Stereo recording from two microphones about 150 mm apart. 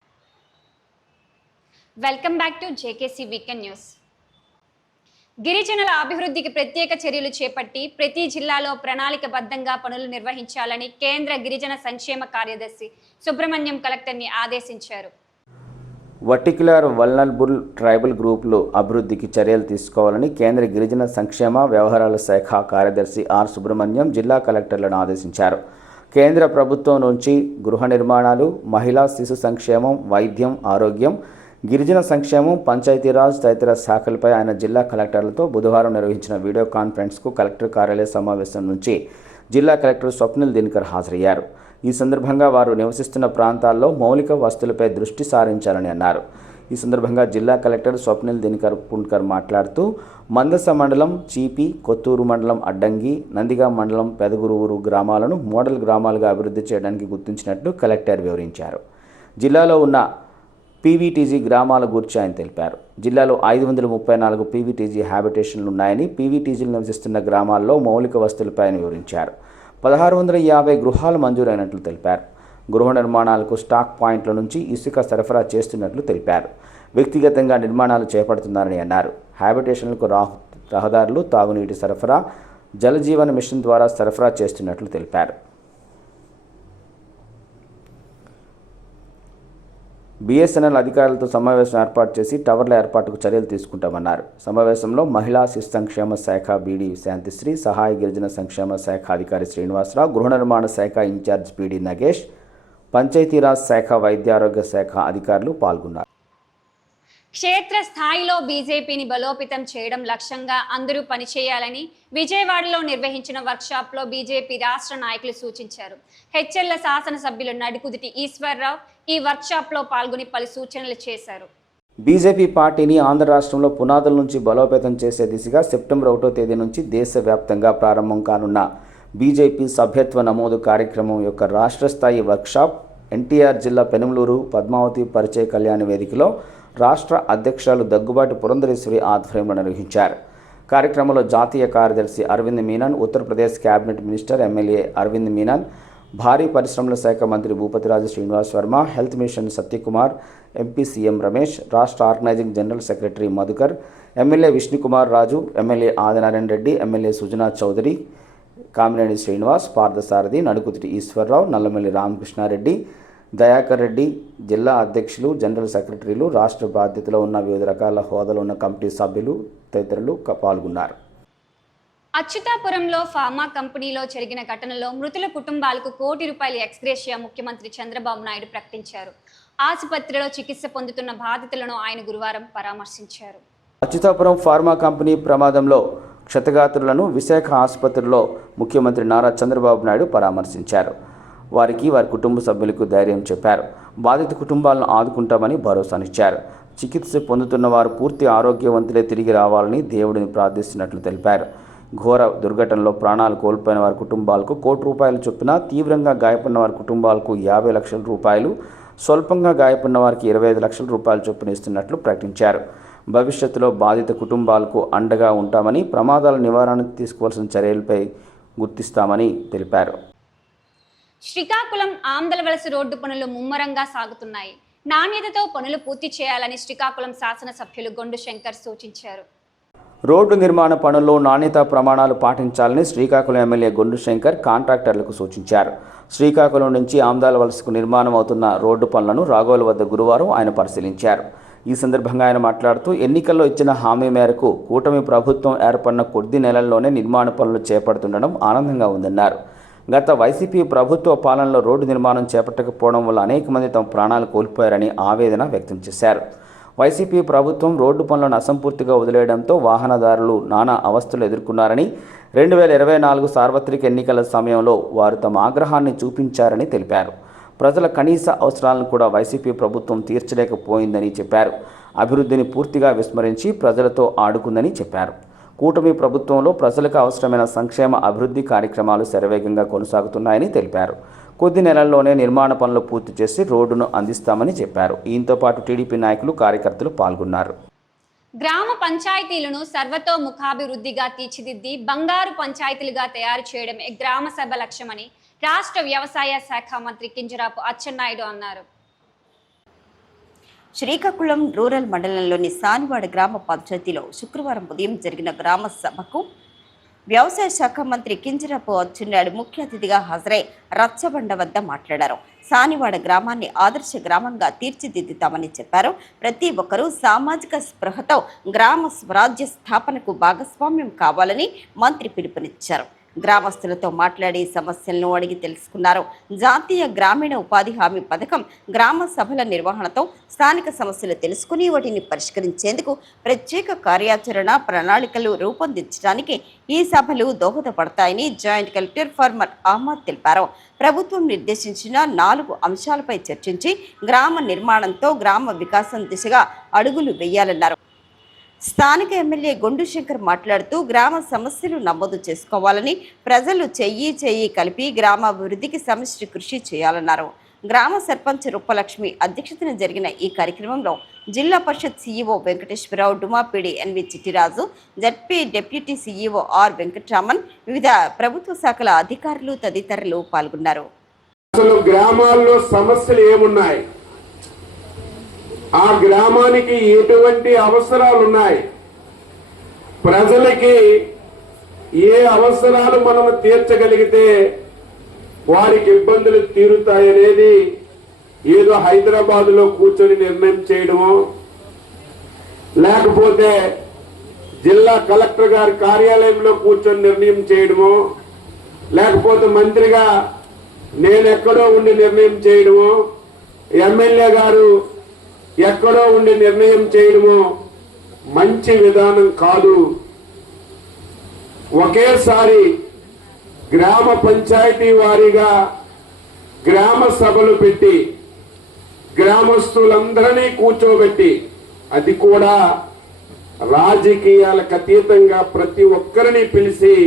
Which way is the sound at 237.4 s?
10° left (ahead or behind).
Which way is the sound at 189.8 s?
Centre (ahead or behind).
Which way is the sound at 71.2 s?
Centre (ahead or behind).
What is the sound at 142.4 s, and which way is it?
Speech, centre (ahead or behind).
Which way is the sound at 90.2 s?
Centre (ahead or behind).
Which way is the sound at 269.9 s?
20° left (ahead or behind).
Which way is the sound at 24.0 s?
Centre (ahead or behind).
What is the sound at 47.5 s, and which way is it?
A man's voice, centre (ahead or behind).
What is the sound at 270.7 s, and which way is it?
Speech, 5° left (ahead or behind).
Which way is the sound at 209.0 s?
5° left (ahead or behind).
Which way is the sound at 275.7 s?
5° left (ahead or behind).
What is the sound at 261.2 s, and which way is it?
Speech, 5° left (ahead or behind).